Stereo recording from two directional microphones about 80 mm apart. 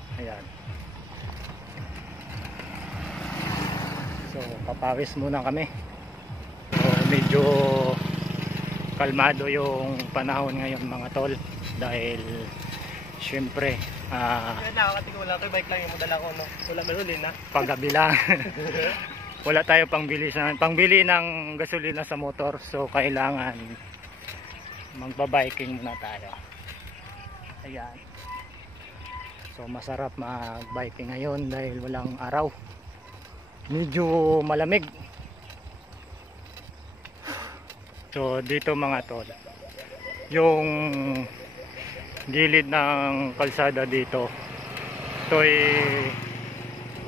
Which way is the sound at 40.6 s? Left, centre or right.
Right.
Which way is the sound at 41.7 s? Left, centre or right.
Right.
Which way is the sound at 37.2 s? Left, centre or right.
Right.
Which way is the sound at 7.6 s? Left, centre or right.
Centre.